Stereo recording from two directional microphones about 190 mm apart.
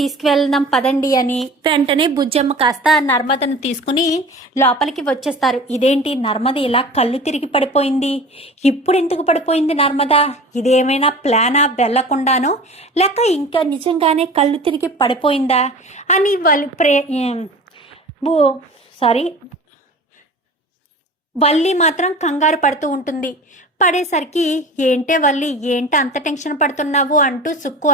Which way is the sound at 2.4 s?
35° right (ahead or behind).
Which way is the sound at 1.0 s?
20° left (ahead or behind).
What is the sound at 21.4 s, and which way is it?
Speech, 35° left (ahead or behind).